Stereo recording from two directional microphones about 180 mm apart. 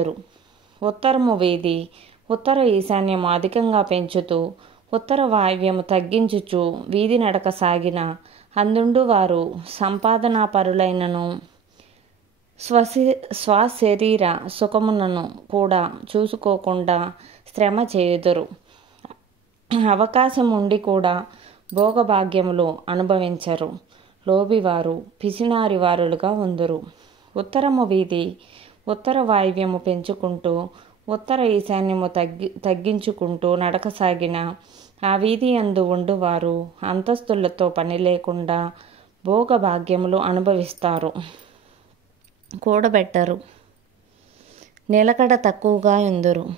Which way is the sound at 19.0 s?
35° right (ahead or behind).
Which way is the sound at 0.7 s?
30° right (ahead or behind).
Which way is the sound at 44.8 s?
45° right (ahead or behind).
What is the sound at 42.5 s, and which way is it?
Speech, 45° right (ahead or behind).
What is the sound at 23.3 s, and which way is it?
Speech, 30° right (ahead or behind).